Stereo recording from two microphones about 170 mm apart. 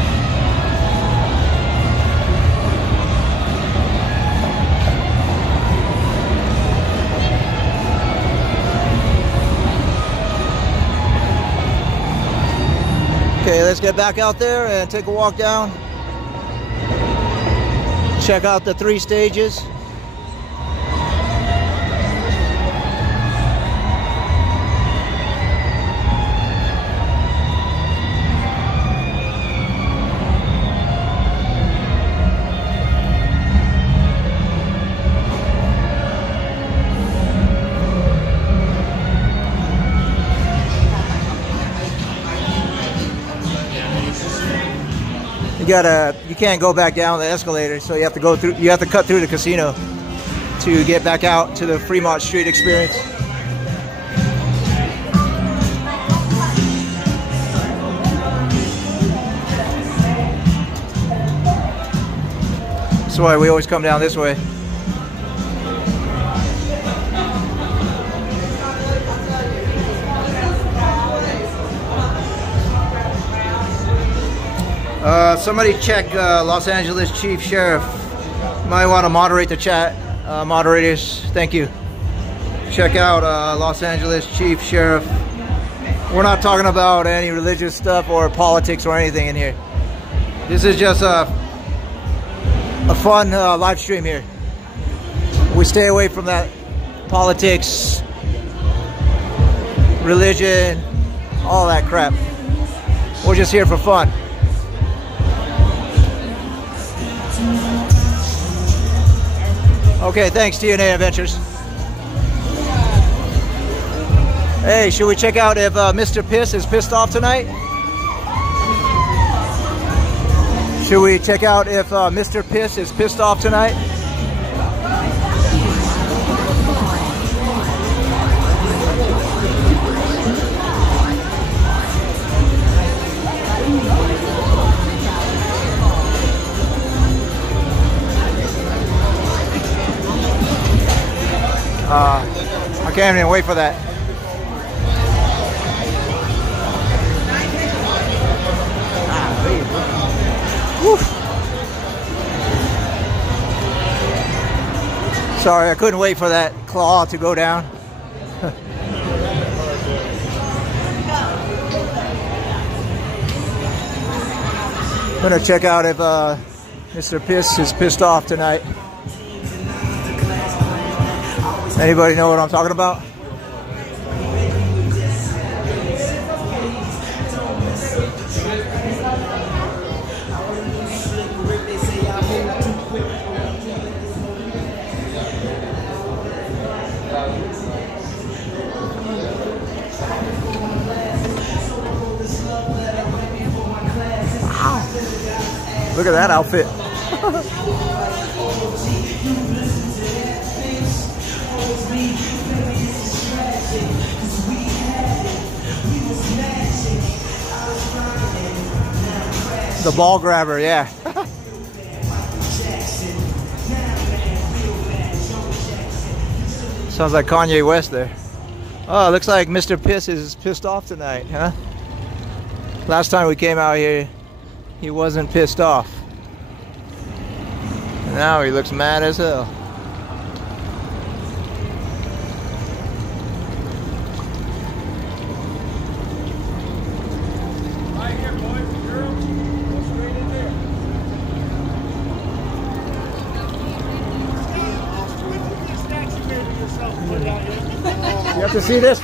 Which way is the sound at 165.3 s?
20° left (ahead or behind).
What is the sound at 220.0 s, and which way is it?
Speech, 25° right (ahead or behind).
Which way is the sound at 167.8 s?
10° left (ahead or behind).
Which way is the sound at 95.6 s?
20° left (ahead or behind).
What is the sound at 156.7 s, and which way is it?
Speech, 20° left (ahead or behind).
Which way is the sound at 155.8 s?
5° left (ahead or behind).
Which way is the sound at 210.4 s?
5° left (ahead or behind).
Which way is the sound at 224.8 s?
25° right (ahead or behind).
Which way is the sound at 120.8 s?
15° left (ahead or behind).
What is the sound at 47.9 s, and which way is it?
Speech, 20° left (ahead or behind).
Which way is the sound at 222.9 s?
10° right (ahead or behind).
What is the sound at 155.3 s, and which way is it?
Speech, 20° left (ahead or behind).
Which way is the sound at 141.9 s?
15° left (ahead or behind).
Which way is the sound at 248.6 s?
20° left (ahead or behind).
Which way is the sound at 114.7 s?
10° left (ahead or behind).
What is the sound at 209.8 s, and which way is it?
A man's voice, 25° left (ahead or behind).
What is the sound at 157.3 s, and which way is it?
Speech, 10° left (ahead or behind).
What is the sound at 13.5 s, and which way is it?
Speech, 20° right (ahead or behind).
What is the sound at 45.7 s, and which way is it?
Speech, 15° left (ahead or behind).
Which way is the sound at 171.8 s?
20° left (ahead or behind).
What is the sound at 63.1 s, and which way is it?
Speech, 10° left (ahead or behind).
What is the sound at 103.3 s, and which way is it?
Speech, centre (ahead or behind).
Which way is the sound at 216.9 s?
Centre (ahead or behind).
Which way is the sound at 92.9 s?
10° left (ahead or behind).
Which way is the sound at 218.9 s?
Centre (ahead or behind).